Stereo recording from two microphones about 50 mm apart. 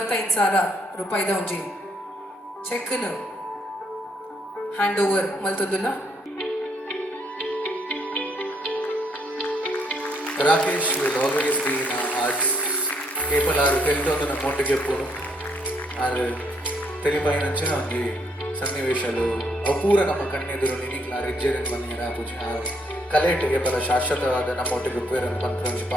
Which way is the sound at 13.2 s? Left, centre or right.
Left.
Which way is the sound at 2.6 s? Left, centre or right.
Left.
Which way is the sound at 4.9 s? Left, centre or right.
Left.